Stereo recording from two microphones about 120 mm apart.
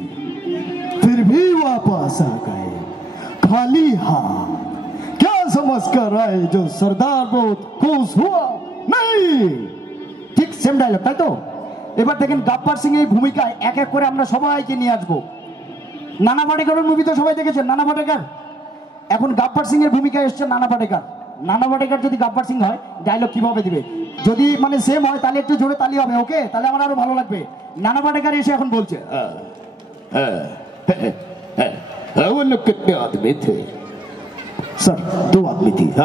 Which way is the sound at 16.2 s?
30° left (ahead or behind).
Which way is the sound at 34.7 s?
30° left (ahead or behind).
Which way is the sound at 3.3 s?
35° left (ahead or behind).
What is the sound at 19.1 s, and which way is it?
A man's voice, 30° left (ahead or behind).